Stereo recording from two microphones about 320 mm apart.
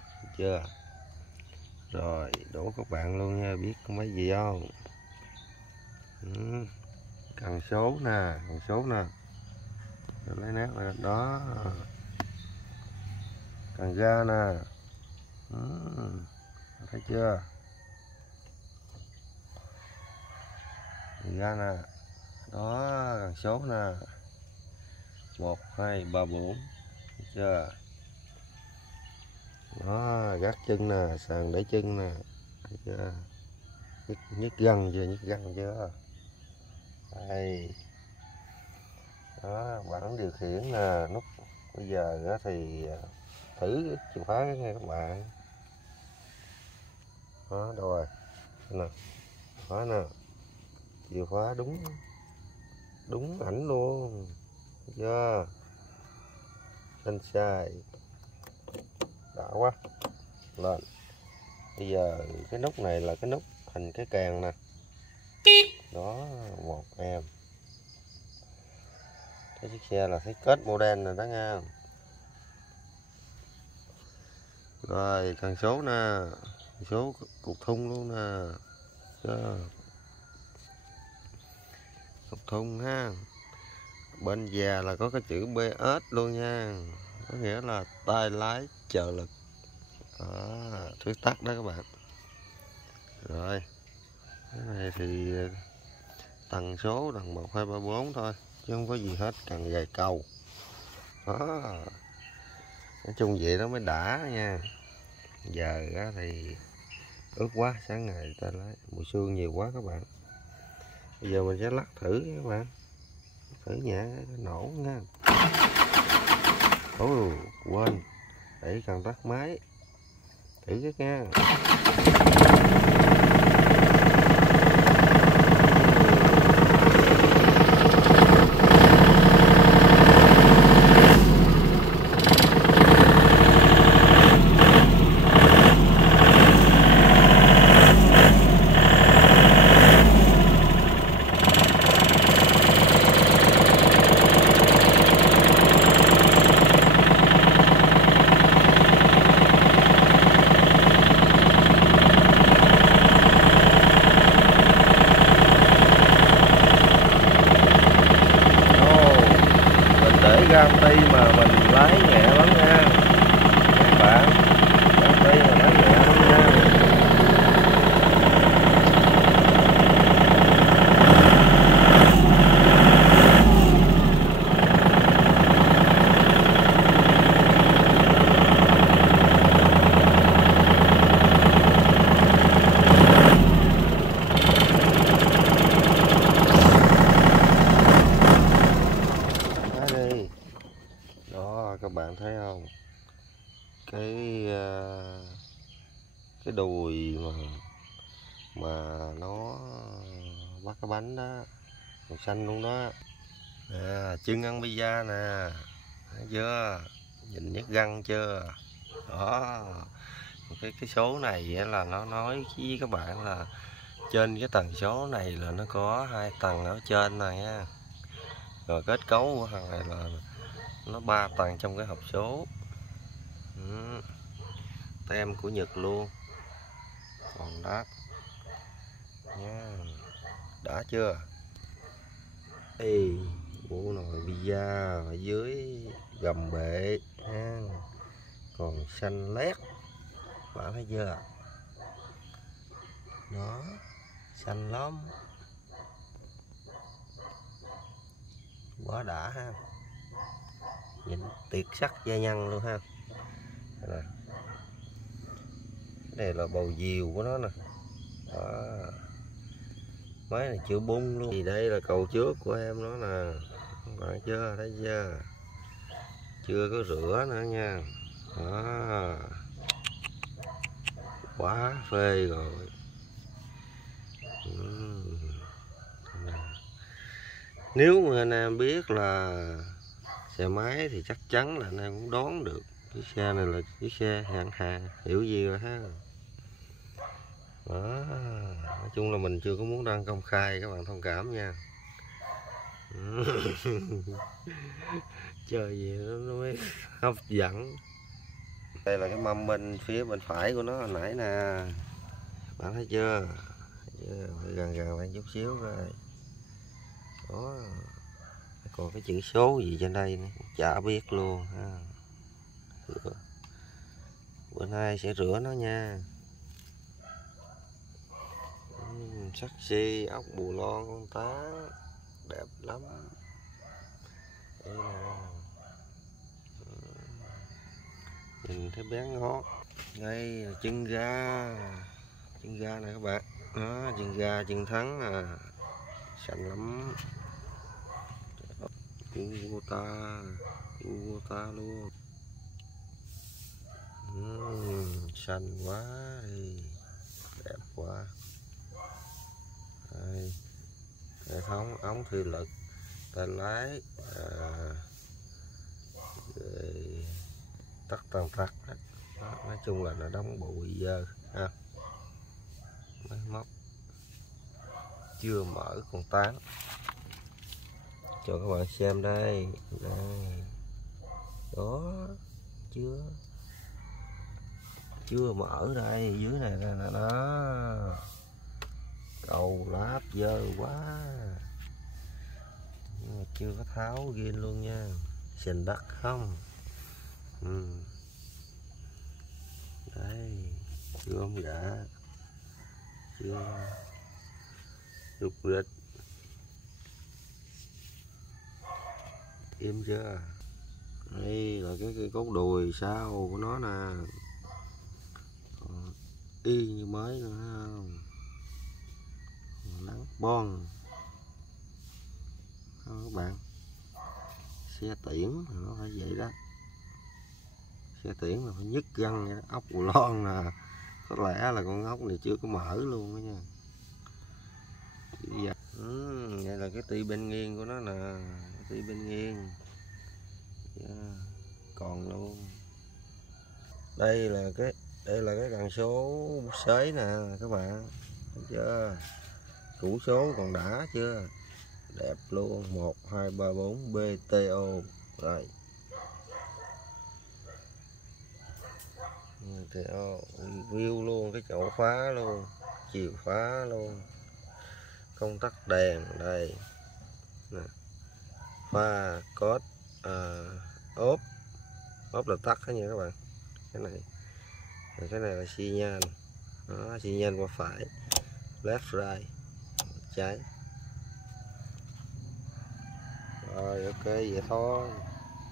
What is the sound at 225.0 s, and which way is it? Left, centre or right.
Speech, centre.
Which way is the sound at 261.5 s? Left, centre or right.
Centre.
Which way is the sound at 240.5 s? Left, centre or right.
Centre.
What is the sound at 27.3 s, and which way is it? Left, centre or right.
Speech, centre.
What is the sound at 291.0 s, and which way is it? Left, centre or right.
Speech, centre.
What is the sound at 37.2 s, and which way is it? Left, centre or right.
Speech, centre.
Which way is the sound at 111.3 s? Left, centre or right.
Centre.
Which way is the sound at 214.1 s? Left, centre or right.
Centre.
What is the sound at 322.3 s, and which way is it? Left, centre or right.
Speech, centre.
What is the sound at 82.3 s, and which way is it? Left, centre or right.
Speech, centre.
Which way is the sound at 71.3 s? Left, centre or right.
Centre.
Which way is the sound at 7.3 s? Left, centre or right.
Centre.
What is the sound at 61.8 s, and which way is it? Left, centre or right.
Speech, centre.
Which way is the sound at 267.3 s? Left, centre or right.
Centre.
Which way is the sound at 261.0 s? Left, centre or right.
Centre.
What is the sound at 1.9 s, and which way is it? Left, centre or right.
Speech, centre.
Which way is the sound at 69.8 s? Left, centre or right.
Centre.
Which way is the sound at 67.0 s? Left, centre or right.
Centre.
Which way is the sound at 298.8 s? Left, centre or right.
Centre.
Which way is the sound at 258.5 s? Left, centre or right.
Centre.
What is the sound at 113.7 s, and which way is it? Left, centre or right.
Speech, centre.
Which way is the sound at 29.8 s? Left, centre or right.
Centre.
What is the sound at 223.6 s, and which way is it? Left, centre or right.
Speech, centre.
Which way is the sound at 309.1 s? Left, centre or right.
Centre.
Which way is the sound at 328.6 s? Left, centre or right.
Centre.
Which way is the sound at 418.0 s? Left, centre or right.
Centre.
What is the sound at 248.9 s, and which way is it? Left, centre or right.
Speech, centre.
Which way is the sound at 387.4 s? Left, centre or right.
Centre.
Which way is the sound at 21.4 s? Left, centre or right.
Centre.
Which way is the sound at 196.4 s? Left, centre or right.
Centre.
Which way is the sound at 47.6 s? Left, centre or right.
Right.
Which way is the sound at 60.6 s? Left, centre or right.
Centre.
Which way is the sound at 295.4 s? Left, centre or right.
Centre.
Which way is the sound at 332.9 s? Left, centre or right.
Centre.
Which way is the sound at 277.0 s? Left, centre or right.
Centre.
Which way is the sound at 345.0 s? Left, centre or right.
Centre.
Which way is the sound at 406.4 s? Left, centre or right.
Centre.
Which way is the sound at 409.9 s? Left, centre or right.
Centre.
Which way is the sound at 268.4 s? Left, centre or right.
Centre.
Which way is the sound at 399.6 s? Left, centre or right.
Centre.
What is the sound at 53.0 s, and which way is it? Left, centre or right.
Speech, right.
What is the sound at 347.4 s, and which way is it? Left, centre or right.
Speech, centre.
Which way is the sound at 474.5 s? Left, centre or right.
Centre.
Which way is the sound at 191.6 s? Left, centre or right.
Right.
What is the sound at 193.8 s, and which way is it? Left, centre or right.
Speech, centre.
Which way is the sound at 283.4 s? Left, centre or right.
Right.